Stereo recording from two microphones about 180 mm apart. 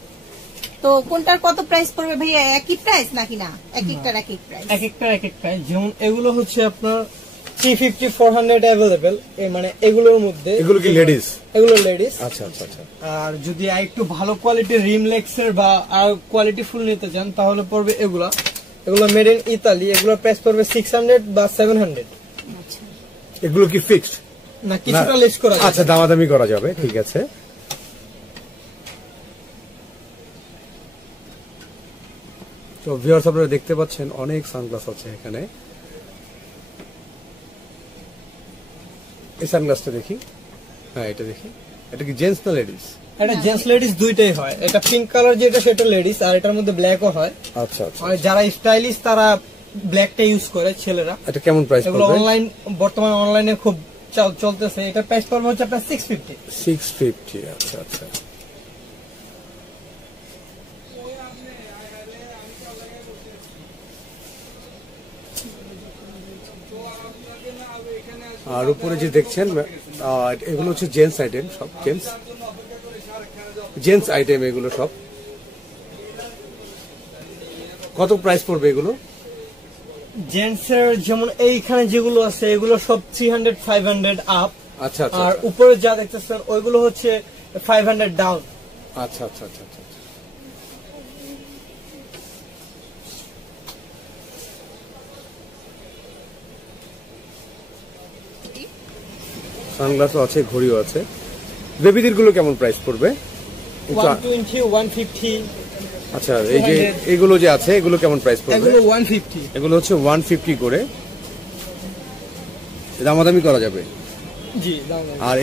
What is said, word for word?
তো কোনটার কত প্রাইস পড়বে ভাইয়া? একই প্রাইস নাকি না? এক একটার এক এক প্রাইস, এক একটার এক এক প্রাইস। যেমন এগুলো হচ্ছে আপনার three fifty four hundred available, মানে এগুলোর মধ্যে এগুলো কি লেডিস? এগুলো লেডিস। আচ্ছা আচ্ছা আচ্ছা। আর যদি আর একটু ভালো কোয়ালিটির রিমলেক্স এর বা আর কোয়ালিটি ফুল নিতে চান তাহলে পড়বে এগুলা, এগুলো মেড ইন ইতালি, এগুলোর প্রাইস পড়বে সিক্স হান্ড্রেড বা সেভেন হান্ড্রেড। আচ্ছা, এগুলো কি ফিক্সড না কিছুটা লেস করা যাবে? আচ্ছা, দামাদামি করা যাবে, ঠিক আছে। তো ভিউয়ার্স আপনারা দেখতে পাচ্ছেন অনেক সানগ্লাস আছে এখানে। এই সানগ্লাসটা দেখি, হ্যাঁ এটা দেখি, এটা কি জেন্টস না লেডিস? এটা জেন্টস লেডিস দুইটাই হয়। এটা পিঙ্ক কালার যেটা সেটা লেডিস, আর এটার মধ্যে ব্ল্যাকও হয়। আচ্ছা আচ্ছা। আর যারা স্টাইলিশ তারা ব্ল্যাকটা ইউজ করে ছেলেরা। এটা কেমন প্রাইস পড়বে? এগুলো অনলাইন, বর্তমানে অনলাইনে খুব চলতেছে। এটা প্রাইস পড়বে হচ্ছে আপনার সিক্স ফিফটি। সিক্স ফিফটি, আচ্ছা আচ্ছা। আর উপরে যে দেখছেন এগুলো হচ্ছে জেন্টস আইটেম, সব জেন্টস জেন্টস আইটেম এগুলো সব। কত প্রাইস পড়বে এগুলো? জেন্টস এর যেমন এইখানে যেগুলো আছে এগুলো সব three hundred five hundred up. আচ্ছা আচ্ছা। আর উপরে যা দেখতেছেন ওইগুলো হচ্ছে ফাইভ হান্ড্রেড ডাউন। আচ্ছা আচ্ছা আচ্ছা আচ্ছা। সানগ্লাসও আছে, ঘড়িও আছে। বেবিদের গুলো কেমন প্রাইস পড়বে? One twenty, one fifty. আচ্ছা, এই যে এগুলো যে আছে এগুলো কেমন প্রাইস পড়বে? এগুলো ওয়ান ফিফটি। এগুলো হচ্ছে ওয়ান ফিফটি করে, দামাদামি করা যাবে। জি, দামাদামি। আর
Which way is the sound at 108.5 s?
70° left (ahead or behind).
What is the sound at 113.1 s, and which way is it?
Speech, 5° left (ahead or behind).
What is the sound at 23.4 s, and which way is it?
Speech, 10° left (ahead or behind).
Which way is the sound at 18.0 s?
20° right (ahead or behind).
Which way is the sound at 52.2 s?
30° right (ahead or behind).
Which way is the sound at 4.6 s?
40° right (ahead or behind).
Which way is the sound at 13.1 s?
20° right (ahead or behind).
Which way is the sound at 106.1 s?
5° left (ahead or behind).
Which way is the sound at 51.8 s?
10° right (ahead or behind).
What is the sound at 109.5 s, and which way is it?
Speech, centre (ahead or behind).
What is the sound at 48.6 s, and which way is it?
Speech, 15° right (ahead or behind).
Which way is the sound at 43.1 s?
30° right (ahead or behind).